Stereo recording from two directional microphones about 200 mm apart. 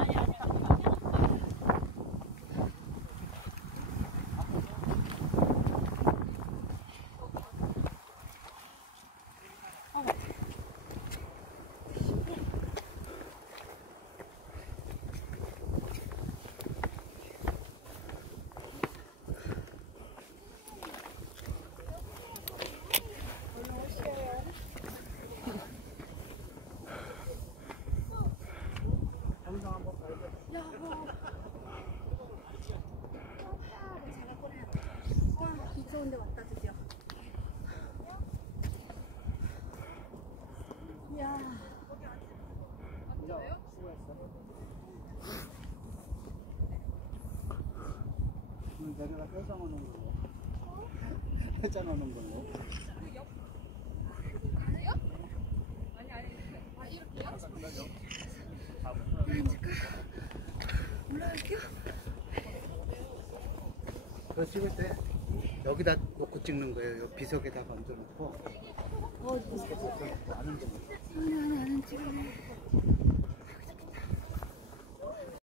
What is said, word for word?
좋은데 왔다 드디어. 이야. 내가 뺏어 놓는 걸로. 뺏어 놓는 걸로. 아니요? 아니 아니. 아 이렇게요? 올라갈게요. 그거 찍을 때 여기다 놓고 찍는 거예요. 비석에다가 얹어놓고. 어, 비석에다가 안 얹어놓고. 아니 아니 안 찍을래.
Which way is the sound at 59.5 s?
55° right (ahead or behind).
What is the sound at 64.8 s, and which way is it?
Speech, 60° right (ahead or behind).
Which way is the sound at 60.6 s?
55° right (ahead or behind).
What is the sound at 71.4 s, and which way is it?
Speech, 50° left (ahead or behind).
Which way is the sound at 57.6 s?
50° right (ahead or behind).